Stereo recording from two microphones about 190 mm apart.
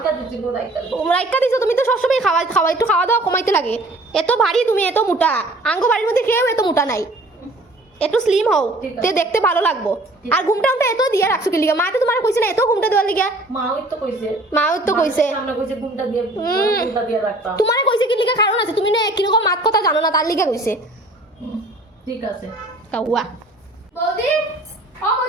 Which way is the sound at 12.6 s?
10° left (ahead or behind).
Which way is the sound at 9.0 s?
15° left (ahead or behind).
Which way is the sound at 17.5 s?
20° left (ahead or behind).